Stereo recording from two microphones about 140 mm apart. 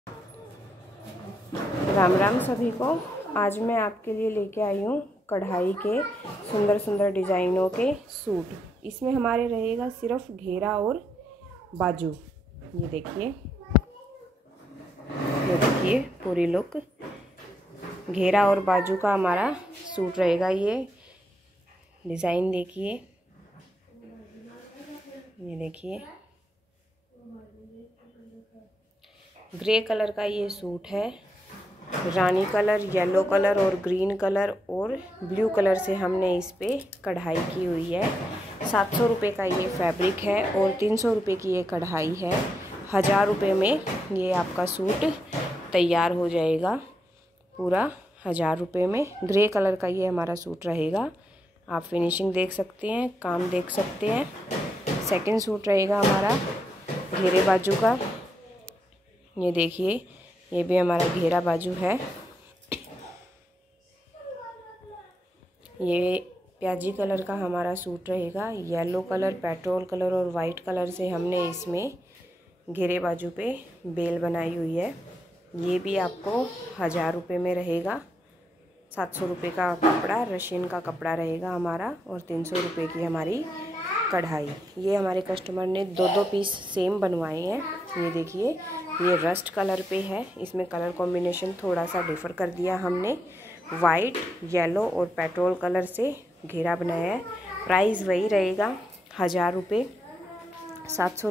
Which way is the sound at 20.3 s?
5° right (ahead or behind).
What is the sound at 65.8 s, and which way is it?
A woman's voice, 10° right (ahead or behind).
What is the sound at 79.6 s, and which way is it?
A woman's voice, 10° right (ahead or behind).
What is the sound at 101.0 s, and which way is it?
A child's voice, 20° right (ahead or behind).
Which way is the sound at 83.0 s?
15° right (ahead or behind).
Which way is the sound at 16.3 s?
5° right (ahead or behind).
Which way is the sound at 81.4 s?
Centre (ahead or behind).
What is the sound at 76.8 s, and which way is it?
A woman's voice, 5° right (ahead or behind).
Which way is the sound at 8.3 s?
Centre (ahead or behind).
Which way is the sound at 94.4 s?
20° right (ahead or behind).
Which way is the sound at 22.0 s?
10° right (ahead or behind).